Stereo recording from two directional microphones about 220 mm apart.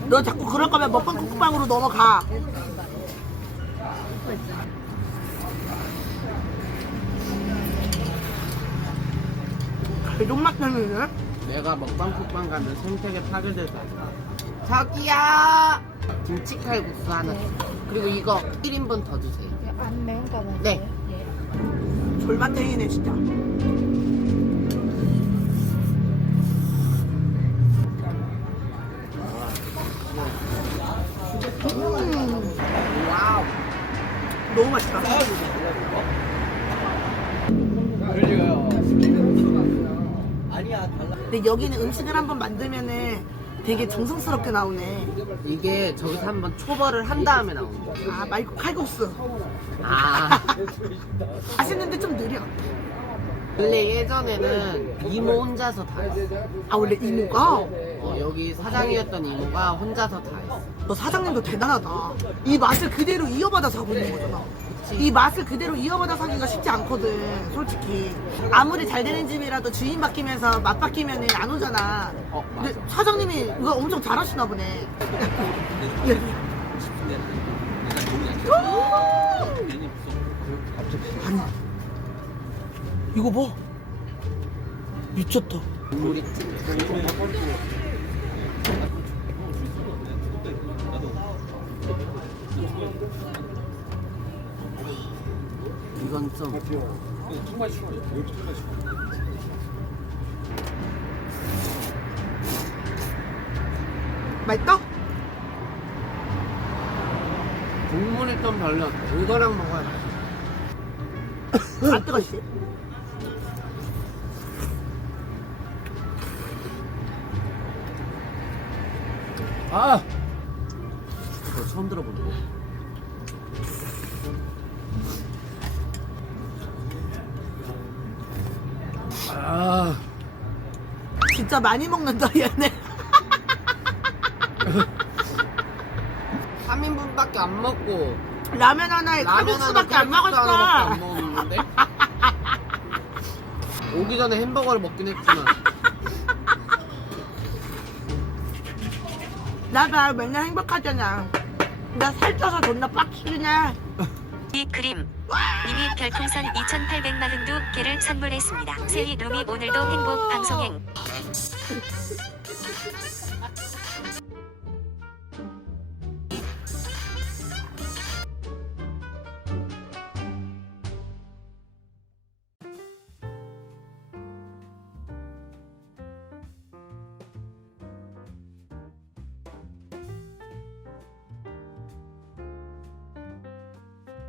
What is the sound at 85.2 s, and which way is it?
Speech, 30° left (ahead or behind).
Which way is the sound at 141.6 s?
5° left (ahead or behind).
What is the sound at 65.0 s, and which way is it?
Speech, 5° left (ahead or behind).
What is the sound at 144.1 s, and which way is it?
Speech, 15° right (ahead or behind).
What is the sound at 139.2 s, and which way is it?
Speech, 15° right (ahead or behind).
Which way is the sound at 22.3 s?
5° left (ahead or behind).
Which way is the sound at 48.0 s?
5° left (ahead or behind).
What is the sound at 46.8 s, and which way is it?
Speech, 10° right (ahead or behind).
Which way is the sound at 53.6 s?
15° right (ahead or behind).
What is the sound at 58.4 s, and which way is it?
Speech, 15° right (ahead or behind).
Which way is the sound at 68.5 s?
5° left (ahead or behind).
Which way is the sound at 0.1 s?
5° left (ahead or behind).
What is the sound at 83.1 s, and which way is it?
Speech, 30° left (ahead or behind).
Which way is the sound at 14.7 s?
15° right (ahead or behind).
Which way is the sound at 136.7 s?
15° right (ahead or behind).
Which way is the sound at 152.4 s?
5° left (ahead or behind).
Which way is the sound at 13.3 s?
20° right (ahead or behind).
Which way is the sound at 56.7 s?
5° left (ahead or behind).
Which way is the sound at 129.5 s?
20° right (ahead or behind).